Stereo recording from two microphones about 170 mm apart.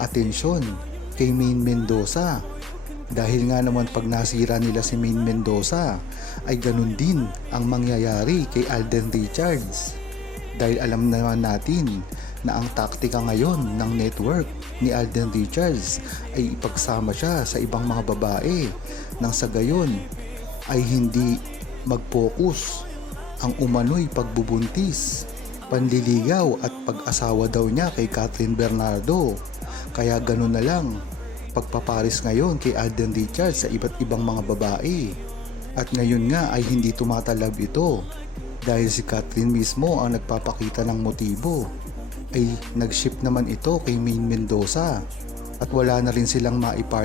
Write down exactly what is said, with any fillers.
atensyon kay Maine Mendoza. Dahil nga naman pag nasira nila si Maine Mendoza ay ganun din ang mangyayari kay Alden Richards. Dahil alam naman natin na ang taktika ngayon ng network ni Alden Richards ay ipagsama siya sa ibang mga babae nang sa gayon ay hindi mag-focus ang umano'y pagbubuntis, panliligaw at pag-asawa daw niya kay Catherine Bernardo. Kaya ganun na lang pagpaparis ngayon kay Alden Richards sa iba't ibang mga babae. At ngayon nga ay hindi tumatalab ito dahil si Catherine mismo ang nagpapakita ng motibo. Ay nag-ship naman ito kay Maine Mendoza at wala na rin silang maipart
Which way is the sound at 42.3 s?
55° left (ahead or behind).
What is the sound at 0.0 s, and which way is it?
Speech, 50° left (ahead or behind).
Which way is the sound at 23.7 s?
50° left (ahead or behind).